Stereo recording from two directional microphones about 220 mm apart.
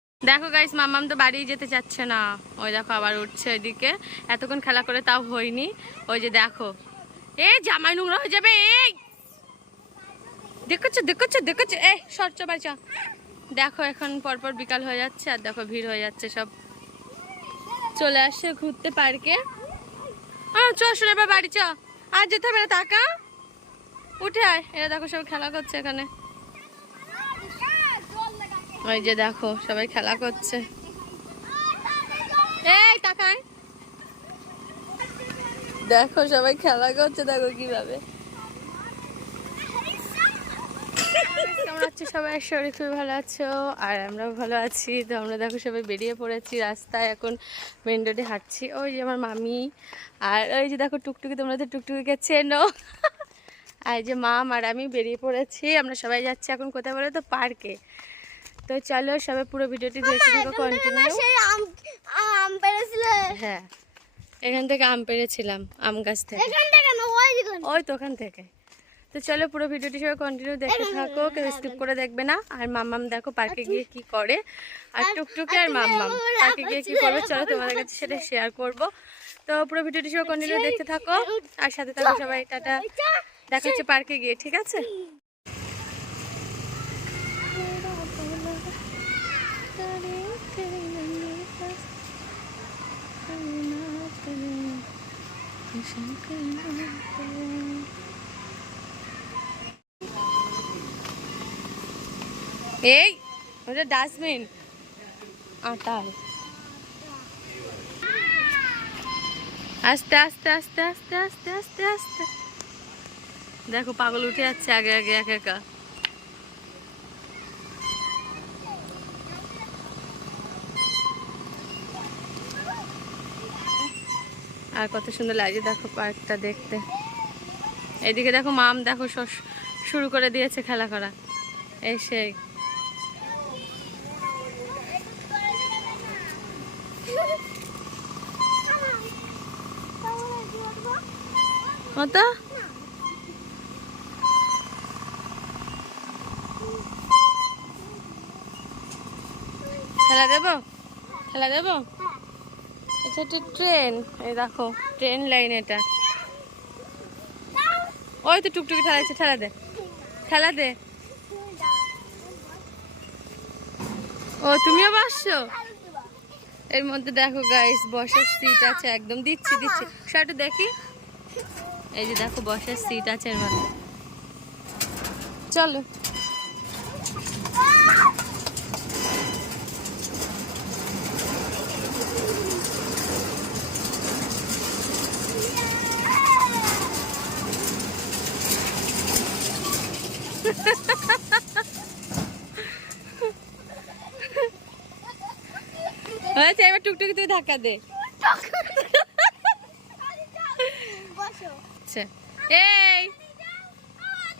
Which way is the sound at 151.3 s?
20° right (ahead or behind).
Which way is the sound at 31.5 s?
35° right (ahead or behind).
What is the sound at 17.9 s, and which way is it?
Speech, 20° right (ahead or behind).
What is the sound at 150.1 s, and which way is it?
Vehicle, 15° right (ahead or behind).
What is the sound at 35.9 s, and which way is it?
Speech, 15° left (ahead or behind).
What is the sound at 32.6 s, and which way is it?
Speech, 20° right (ahead or behind).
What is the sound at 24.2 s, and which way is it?
Speech, 10° right (ahead or behind).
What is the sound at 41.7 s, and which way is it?
Speech, 5° right (ahead or behind).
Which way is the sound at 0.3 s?
5° right (ahead or behind).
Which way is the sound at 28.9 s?
5° right (ahead or behind).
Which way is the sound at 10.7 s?
5° right (ahead or behind).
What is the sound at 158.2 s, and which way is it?
Speech, 5° right (ahead or behind).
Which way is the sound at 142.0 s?
15° right (ahead or behind).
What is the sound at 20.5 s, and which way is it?
A woman's voice, 10° right (ahead or behind).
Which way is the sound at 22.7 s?
15° right (ahead or behind).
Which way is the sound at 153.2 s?
20° right (ahead or behind).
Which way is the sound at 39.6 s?
50° right (ahead or behind).